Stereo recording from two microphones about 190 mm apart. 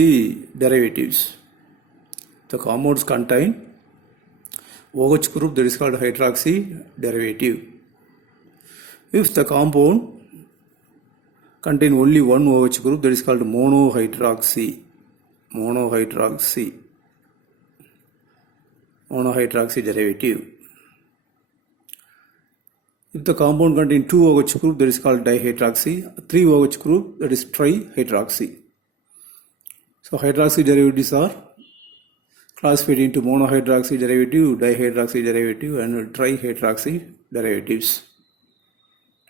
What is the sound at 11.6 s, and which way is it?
Speech, 60° right (ahead or behind).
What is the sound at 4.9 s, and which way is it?
Speech, 55° right (ahead or behind).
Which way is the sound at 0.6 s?
55° right (ahead or behind).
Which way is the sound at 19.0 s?
55° right (ahead or behind).